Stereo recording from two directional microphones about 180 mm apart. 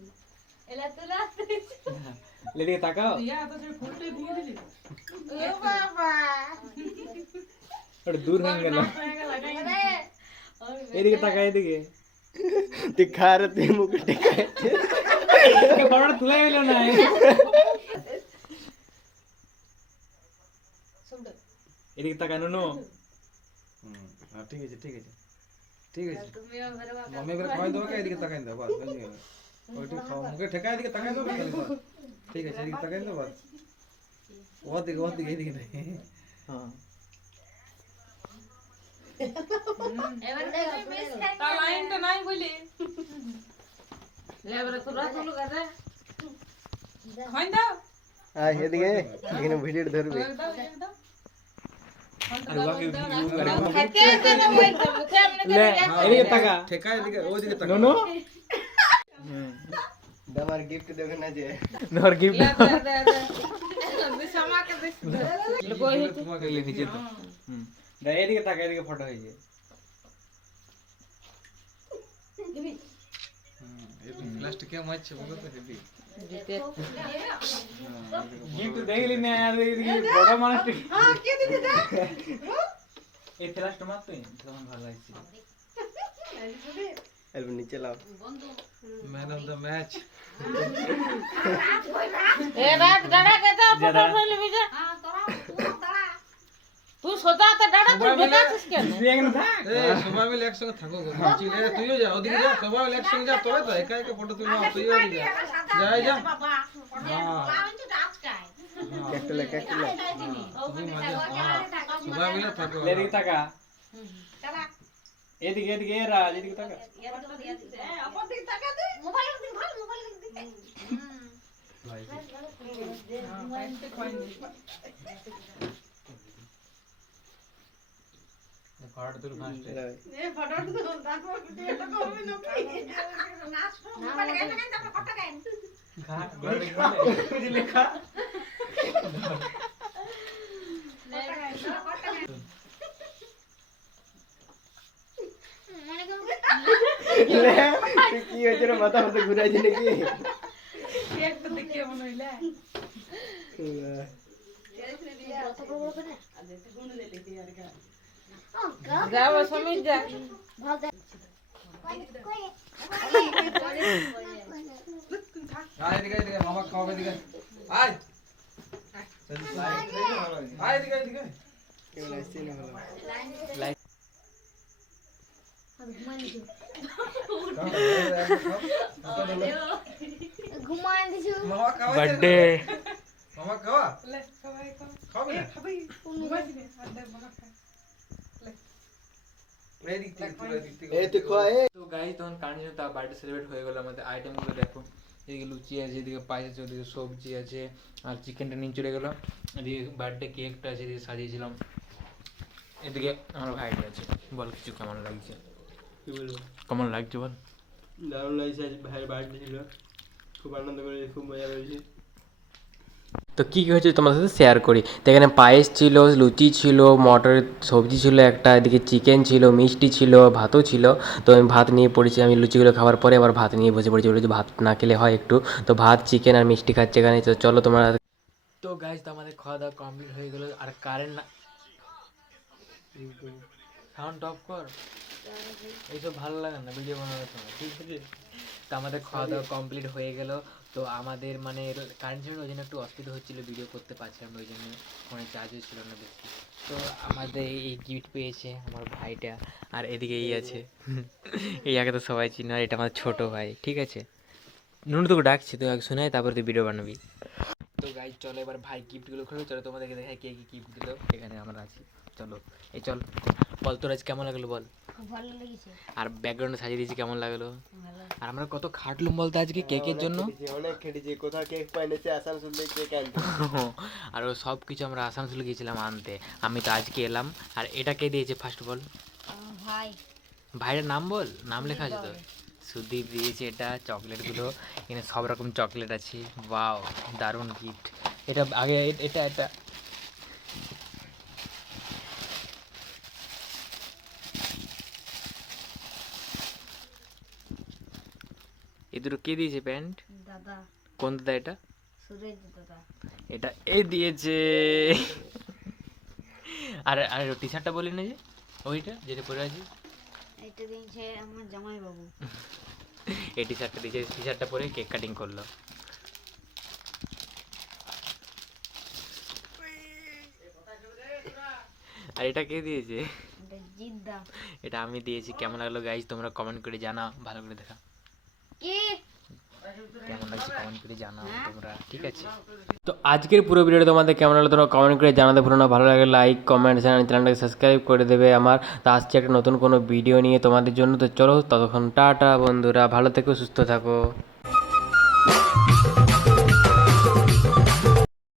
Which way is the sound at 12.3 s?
Centre (ahead or behind).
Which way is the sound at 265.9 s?
5° right (ahead or behind).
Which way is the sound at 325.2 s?
Centre (ahead or behind).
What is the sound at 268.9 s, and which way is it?
Speech, 40° right (ahead or behind).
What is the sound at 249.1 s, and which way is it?
Speech, 10° right (ahead or behind).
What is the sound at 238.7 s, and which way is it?
Speech, 25° right (ahead or behind).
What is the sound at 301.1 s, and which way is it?
Speech, 5° right (ahead or behind).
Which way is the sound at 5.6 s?
20° left (ahead or behind).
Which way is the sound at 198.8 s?
10° right (ahead or behind).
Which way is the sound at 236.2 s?
5° right (ahead or behind).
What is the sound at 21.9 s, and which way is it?
Speech, 35° left (ahead or behind).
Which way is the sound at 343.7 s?
Centre (ahead or behind).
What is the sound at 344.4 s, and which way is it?
Music, centre (ahead or behind).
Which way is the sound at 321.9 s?
Centre (ahead or behind).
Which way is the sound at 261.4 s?
10° right (ahead or behind).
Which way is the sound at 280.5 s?
5° right (ahead or behind).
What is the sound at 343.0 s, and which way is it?
Speech, 35° right (ahead or behind).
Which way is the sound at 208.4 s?
10° right (ahead or behind).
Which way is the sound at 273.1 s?
15° right (ahead or behind).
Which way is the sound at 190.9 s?
35° right (ahead or behind).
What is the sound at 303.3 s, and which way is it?
Speech, 15° right (ahead or behind).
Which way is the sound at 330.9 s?
15° right (ahead or behind).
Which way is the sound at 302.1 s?
Centre (ahead or behind).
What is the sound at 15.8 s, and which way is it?
Speech, 45° left (ahead or behind).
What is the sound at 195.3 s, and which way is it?
Speech, 10° right (ahead or behind).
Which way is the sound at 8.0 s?
35° left (ahead or behind).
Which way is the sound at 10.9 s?
50° left (ahead or behind).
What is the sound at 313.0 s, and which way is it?
Speech, 5° right (ahead or behind).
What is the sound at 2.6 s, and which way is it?
Speech, 50° left (ahead or behind).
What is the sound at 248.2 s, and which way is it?
Speech, 40° right (ahead or behind).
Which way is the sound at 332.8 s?
45° right (ahead or behind).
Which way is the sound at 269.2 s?
30° right (ahead or behind).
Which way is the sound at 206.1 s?
Centre (ahead or behind).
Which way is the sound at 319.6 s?
50° right (ahead or behind).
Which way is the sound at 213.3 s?
35° right (ahead or behind).